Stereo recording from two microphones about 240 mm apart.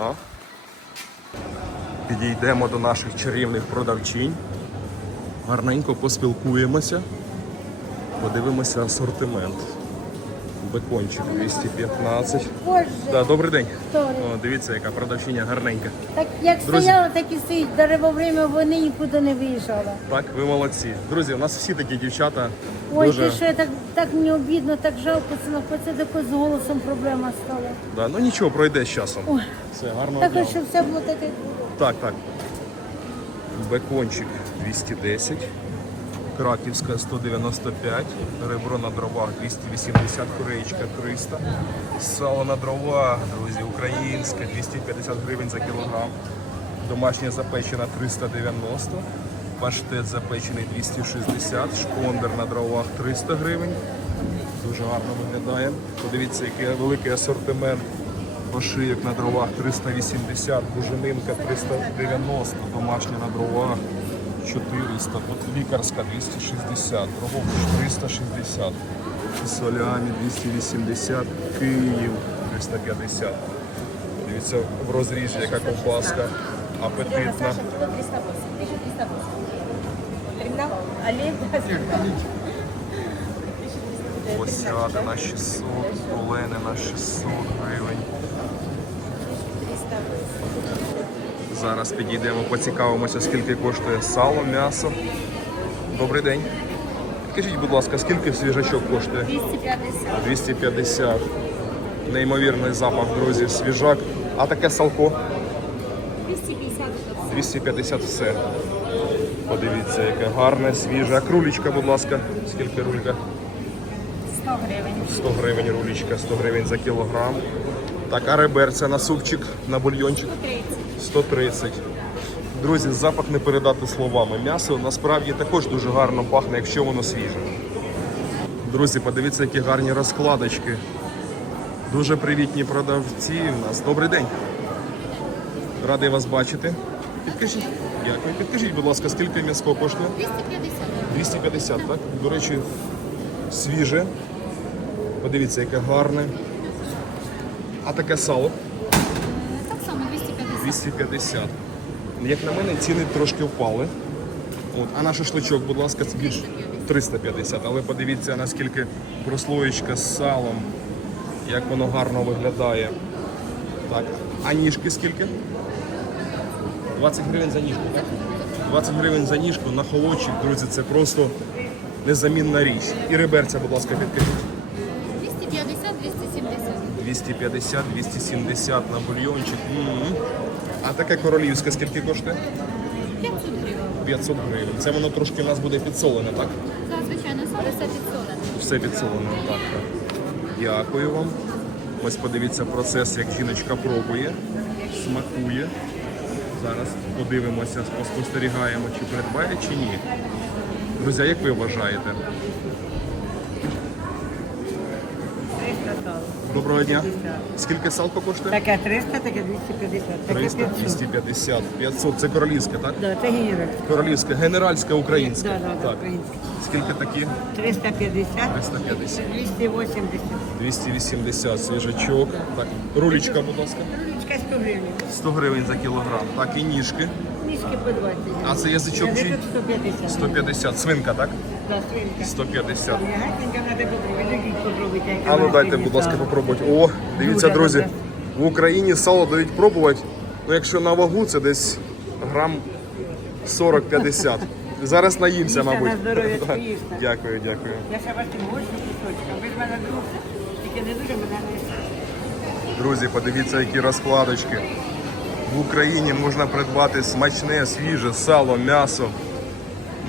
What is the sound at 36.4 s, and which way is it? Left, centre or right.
Speech, centre.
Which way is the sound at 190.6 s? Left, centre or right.
Centre.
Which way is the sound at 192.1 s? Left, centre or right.
Centre.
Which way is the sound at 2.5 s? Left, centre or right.
Centre.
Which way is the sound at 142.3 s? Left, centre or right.
Centre.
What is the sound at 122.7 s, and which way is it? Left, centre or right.
A man's voice, centre.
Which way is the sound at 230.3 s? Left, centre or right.
Centre.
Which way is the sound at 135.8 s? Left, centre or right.
Centre.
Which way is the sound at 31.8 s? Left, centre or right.
Centre.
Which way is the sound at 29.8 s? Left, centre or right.
Right.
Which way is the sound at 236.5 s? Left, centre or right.
Centre.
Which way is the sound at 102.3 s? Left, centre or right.
Centre.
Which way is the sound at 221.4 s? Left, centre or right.
Centre.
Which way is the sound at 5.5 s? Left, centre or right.
Right.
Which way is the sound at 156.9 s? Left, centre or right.
Centre.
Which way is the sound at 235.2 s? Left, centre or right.
Centre.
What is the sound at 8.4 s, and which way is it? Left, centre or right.
Speech, centre.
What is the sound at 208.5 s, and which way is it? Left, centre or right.
A woman's voice, centre.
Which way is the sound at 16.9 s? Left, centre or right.
Centre.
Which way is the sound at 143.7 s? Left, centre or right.
Centre.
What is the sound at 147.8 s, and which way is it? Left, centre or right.
Speech, centre.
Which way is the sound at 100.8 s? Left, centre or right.
Centre.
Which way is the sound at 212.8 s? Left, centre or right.
Centre.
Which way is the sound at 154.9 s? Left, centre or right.
Centre.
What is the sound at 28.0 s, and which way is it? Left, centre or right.
Speech, centre.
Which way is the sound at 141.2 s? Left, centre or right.
Centre.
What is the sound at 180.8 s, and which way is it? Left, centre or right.
Speech, centre.